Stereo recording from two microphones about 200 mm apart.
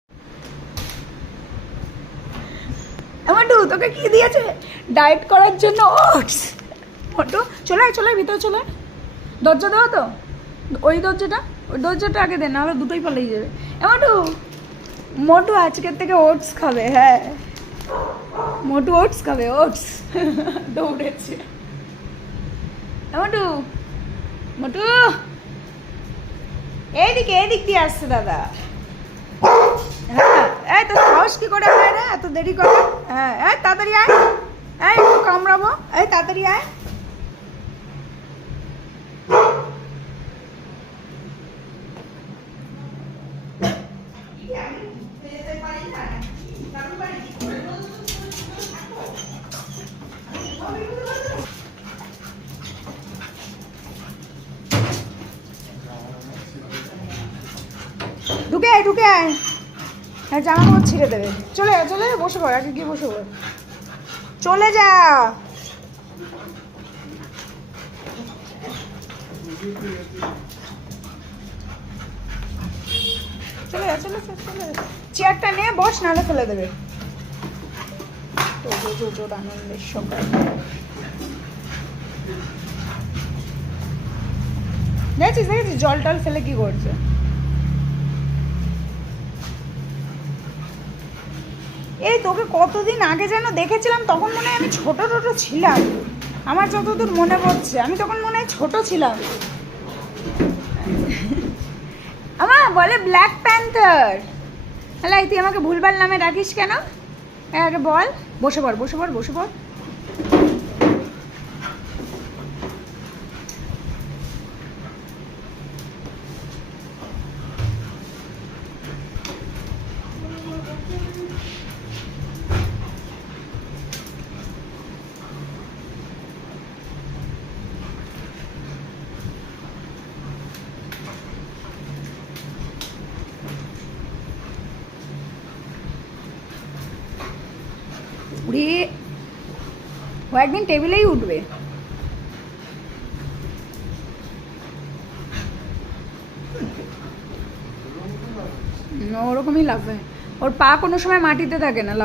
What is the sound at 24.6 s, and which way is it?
A woman's voice, 5° right (ahead or behind).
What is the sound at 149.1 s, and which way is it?
A woman's voice, 5° right (ahead or behind).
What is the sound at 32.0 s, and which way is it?
A child's voice, 15° right (ahead or behind).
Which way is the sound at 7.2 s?
5° right (ahead or behind).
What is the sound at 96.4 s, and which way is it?
A woman's voice, 5° right (ahead or behind).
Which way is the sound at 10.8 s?
Centre (ahead or behind).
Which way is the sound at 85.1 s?
5° left (ahead or behind).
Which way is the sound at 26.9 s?
Centre (ahead or behind).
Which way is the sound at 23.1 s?
10° left (ahead or behind).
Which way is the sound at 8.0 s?
30° right (ahead or behind).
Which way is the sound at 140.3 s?
5° right (ahead or behind).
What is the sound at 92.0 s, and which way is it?
A woman's voice, 5° right (ahead or behind).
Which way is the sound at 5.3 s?
25° left (ahead or behind).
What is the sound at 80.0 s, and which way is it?
A woman's voice, 10° left (ahead or behind).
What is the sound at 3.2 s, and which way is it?
A woman's voice, 20° right (ahead or behind).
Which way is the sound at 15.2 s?
10° right (ahead or behind).